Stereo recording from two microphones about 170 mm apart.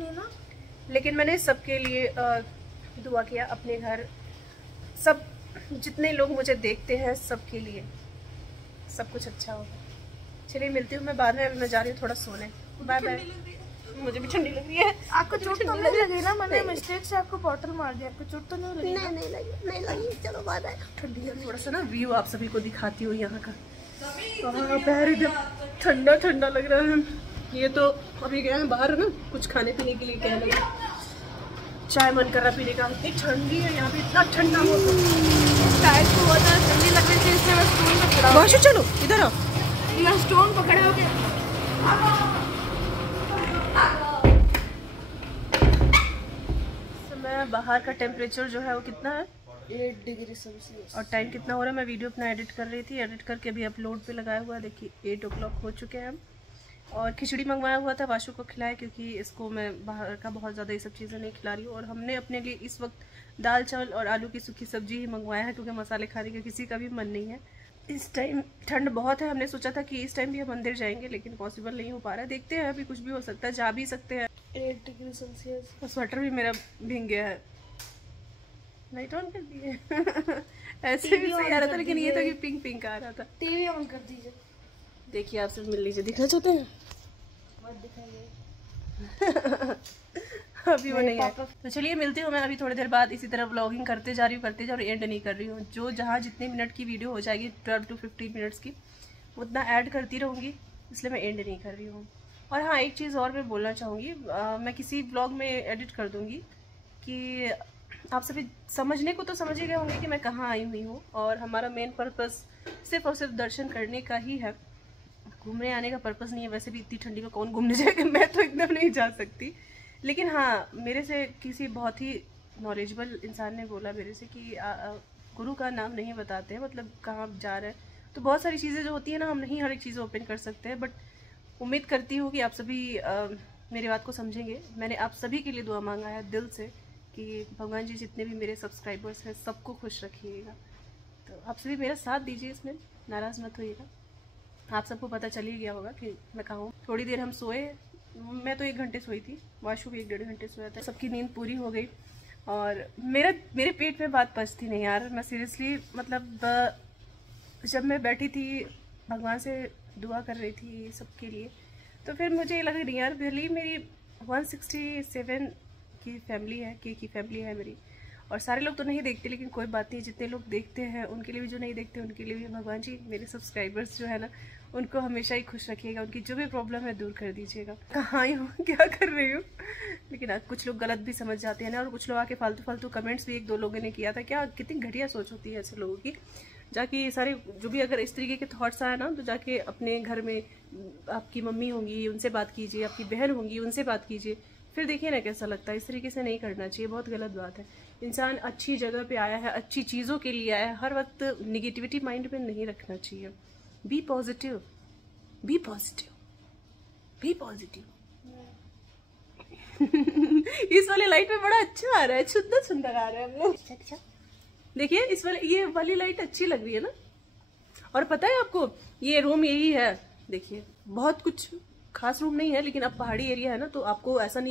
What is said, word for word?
लेकिन मैंने सबके लिए दुआ किया, अपने घर सब जितने लोग मुझे देखते हैं सबके लिए सब कुछ अच्छा होगा। चलिए मिलती हूँ मैं बाद में, अभी मैं जा रही हूँ थोड़ा सोने। Bye bye. मुझे भी ठंडी लग रही है। आपको चोट तो नहीं लगी ना? मैंने मिस्टेक से आपको बॉटल मार दिया, आपको चोट तो नहीं लगी? नहीं नहीं लगी, नहीं लगी। चलो बाय बाय। ठंडी है थोड़ा सा ना, व्यू आप सभी को दिखाती हूँ यहाँ का। पैर एकदम ठंडा ठंडा लग रहा है। ये तो अभी गए हैं बाहर ना कुछ खाने पीने के लिए, क्या लगे चाय मन कर रहा पीने का। इतनी ठंडी है यहाँ पे, इतना ठंडा मौसम। टायर को बहुत ज़्यादा ठंडी लग रही थी इसलिए मैं स्टोन पकड़ा। बाशु चलो इधर आओ, मैं स्टोन पकड़ा हो गया। समय बाहर का टेम्परेचर जो है वो कितना है? Eight degree Celsius. और टाइम कितना हो रहा है? मैं वीडियो अपना एडिट कर रही थी, एडिट करके अभी अपलोड पे लगाया हुआ है। देखिए एट ओ क्लॉक हो चुके हैं हम। और खिचड़ी मंगवाया हुआ था वाशु को खिलाए, क्योंकि इसको मैं बाहर का बहुत ज़्यादा ये सब चीज़ें नहीं खिला रही हूँ। और हमने अपने लिए इस वक्त दाल चावल और आलू की सूखी सब्जी ही मंगवाया है, क्योंकि मसाले खाने का किसी का भी मन नहीं है। इस टाइम ठंड बहुत है, हमने सोचा था कि इस टाइम भी हम मंदिर जाएंगे, लेकिन पॉसिबल नहीं हो पा रहा है। देखते हैं, अभी कुछ भी हो सकता है, जा भी सकते हैं। Eight degree Celsius. स्वेटर भी मेरा भीग गया है। लाइट ऑन कर दिए। ऐसे भी सही आ रहा था, लेकिन ये था कि पिंक पिंक आ रहा था। टीवी ऑन कर दीजिए। देखिए आपसे मिल लीजिए, दिखना चाहते हैं? अभी वो नहीं है। तो चलिए मिलती हूँ मैं अभी थोड़ी देर बाद। इसी तरह व्लॉगिंग करते जा रही हूँ करते जा रही हूँ, एंड नहीं कर रही हूँ। जो जहाँ जितने मिनट की वीडियो हो जाएगी ट्वेल्व टू फिफ्टीन मिनट्स की, उतना ऐड करती रहूँगी, इसलिए मैं एंड नहीं कर रही हूँ। और हाँ एक चीज़ और मैं बोलना चाहूँगी, मैं किसी व्लॉग में एडिट कर दूँगी कि आप सभी समझने को तो समझ ही गए होंगे कि मैं कहाँ आई हुई हूँ। और हमारा मेन पर्पस सिर्फ और सिर्फ दर्शन करने का ही है, घूमने आने का पर्पस नहीं है। वैसे भी इतनी ठंडी में कौन घूमने जाएगा, मैं तो एकदम नहीं जा सकती। लेकिन हाँ मेरे से किसी बहुत ही नॉलेजेबल इंसान ने बोला मेरे से कि आ, आ, गुरु का नाम नहीं बताते हैं, मतलब कहाँ जा रहे हैं। तो बहुत सारी चीज़ें जो होती है ना, हम नहीं हर एक चीज़ ओपन कर सकते हैं। बट उम्मीद करती हूँ कि आप सभी आ, मेरी बात को समझेंगे। मैंने आप सभी के लिए दुआ मांगा है दिल से कि भगवान जी जितने भी मेरे सब्सक्राइबर्स हैं सबको खुश रखिएगा। तो आप सभी मेरा साथ दीजिए, इसमें नाराज़ मत होइएगा। आप सबको पता चल ही गया होगा कि मैं कहाँ हूँ। थोड़ी देर हम सोए, मैं तो एक घंटे सोई थी, वाशु भी एक डेढ़ घंटे सोया था। सबकी नींद पूरी हो गई और मेरा मेरे पेट में बात पचती नहीं यार। मैं सीरियसली मतलब जब मैं बैठी थी भगवान से दुआ कर रही थी सबके लिए, तो फिर मुझे ये लग रही यार भले मेरी वन सिक्सटी सेवन की फैमिली है, के की फैमिली है मेरी, और सारे लोग तो नहीं देखते, लेकिन कोई बात नहीं, जितने लोग देखते हैं उनके लिए भी, जो नहीं देखते उनके लिए भी भगवान जी मेरे सब्सक्राइबर्स जो है ना उनको हमेशा ही खुश रखिएगा। उनकी जो भी प्रॉब्लम है दूर कर दीजिएगा। कहाँ आई हूँ, क्या कर रही हूँ, लेकिन कुछ लोग गलत भी समझ जाते हैं ना। और कुछ लोग आके फालतू फालतू कमेंट्स भी एक दो लोगों ने किया था। क्या कितनी घटिया सोच होती है ऐसे लोगों की, जाके सारे जो भी अगर इस तरीके के थॉट्स आए ना, तो जाके अपने घर में आपकी मम्मी होंगी उनसे बात कीजिए, आपकी बहन होंगी उनसे बात कीजिए, फिर देखिए ना कैसा लगता है। इस तरीके से नहीं करना चाहिए, बहुत गलत बात है। इंसान अच्छी जगह पे आया है, अच्छी चीज़ों के लिए आया है, हर वक्त निगेटिविटी माइंड में नहीं रखना चाहिए। B positive, B positive, B positive. इस वाले लाइट में बड़ा अच्छा आ रहा है, सुंदर सुंदर आ रहा है हम लोग। अच्छा देखिए इस वाले ये वाली लाइट अच्छी लग रही है ना। और पता है आपको ये रूम यही है, देखिए बहुत कुछ खास रूम नहीं है, लेकिन अब पहाड़ी एरिया है ना, तो आपको ऐसा नहीं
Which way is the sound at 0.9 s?
5° left (ahead or behind).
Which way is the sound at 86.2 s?
30° left (ahead or behind).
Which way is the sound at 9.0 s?
10° left (ahead or behind).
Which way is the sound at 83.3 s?
20° left (ahead or behind).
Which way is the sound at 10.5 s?
10° left (ahead or behind).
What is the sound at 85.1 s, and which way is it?
A woman's voice, 5° left (ahead or behind).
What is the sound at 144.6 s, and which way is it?
Speech, 10° left (ahead or behind).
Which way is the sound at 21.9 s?
10° left (ahead or behind).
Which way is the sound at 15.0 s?
15° left (ahead or behind).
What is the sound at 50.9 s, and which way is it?
Speech, 5° left (ahead or behind).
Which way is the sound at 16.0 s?
20° left (ahead or behind).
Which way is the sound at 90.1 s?
10° left (ahead or behind).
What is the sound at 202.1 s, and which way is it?
Speech, 5° left (ahead or behind).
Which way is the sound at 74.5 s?
25° left (ahead or behind).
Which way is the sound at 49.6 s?
25° left (ahead or behind).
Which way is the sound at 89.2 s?
10° left (ahead or behind).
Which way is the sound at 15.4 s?
Centre (ahead or behind).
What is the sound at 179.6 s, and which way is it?
Speech, 10° left (ahead or behind).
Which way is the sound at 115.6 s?
10° left (ahead or behind).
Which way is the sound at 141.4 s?
10° left (ahead or behind).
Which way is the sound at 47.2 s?
5° left (ahead or behind).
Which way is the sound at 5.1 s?
5° left (ahead or behind).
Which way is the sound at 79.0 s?
10° left (ahead or behind).